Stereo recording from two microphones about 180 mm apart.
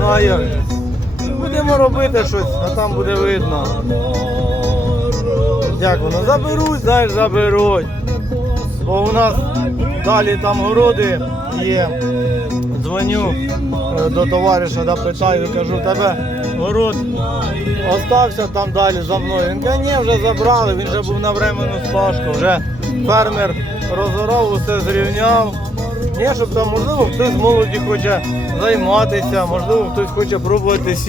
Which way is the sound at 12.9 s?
10° left (ahead or behind).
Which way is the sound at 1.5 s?
10° left (ahead or behind).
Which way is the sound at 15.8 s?
20° right (ahead or behind).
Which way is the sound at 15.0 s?
35° right (ahead or behind).